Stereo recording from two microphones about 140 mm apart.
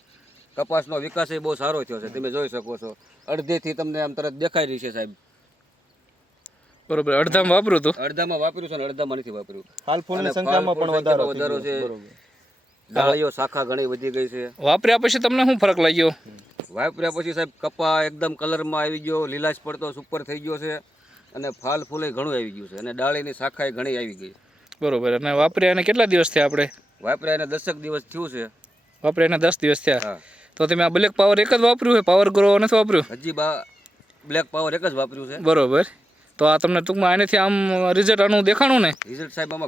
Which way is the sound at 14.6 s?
Centre (ahead or behind).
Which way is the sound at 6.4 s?
10° left (ahead or behind).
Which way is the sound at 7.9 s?
90° right.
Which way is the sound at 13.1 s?
15° right (ahead or behind).